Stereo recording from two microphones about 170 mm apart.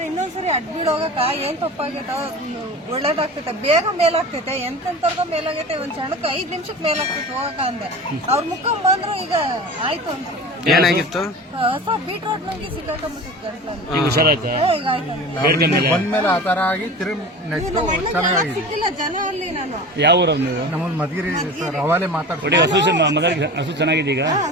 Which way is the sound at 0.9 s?
35° right (ahead or behind).